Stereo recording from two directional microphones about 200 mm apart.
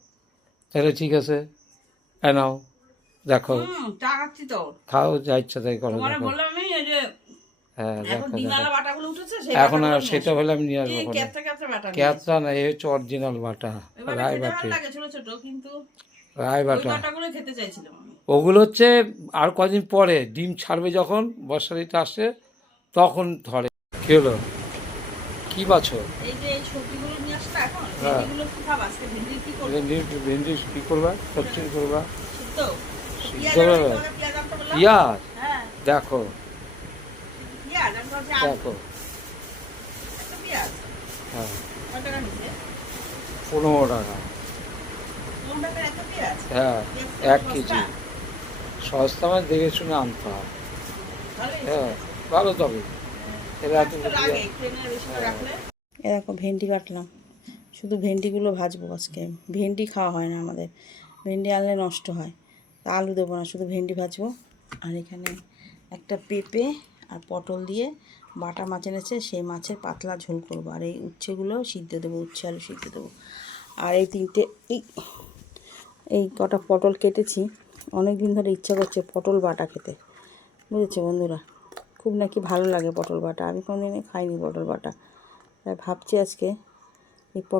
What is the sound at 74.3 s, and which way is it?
Speech, 10° left (ahead or behind).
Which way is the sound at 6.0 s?
20° right (ahead or behind).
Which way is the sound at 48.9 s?
5° left (ahead or behind).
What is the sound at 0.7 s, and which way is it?
Speech, centre (ahead or behind).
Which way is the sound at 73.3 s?
25° left (ahead or behind).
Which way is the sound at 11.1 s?
40° right (ahead or behind).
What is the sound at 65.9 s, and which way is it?
Speech, 20° left (ahead or behind).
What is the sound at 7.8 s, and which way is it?
Speech, centre (ahead or behind).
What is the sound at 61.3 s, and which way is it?
Speech, 20° left (ahead or behind).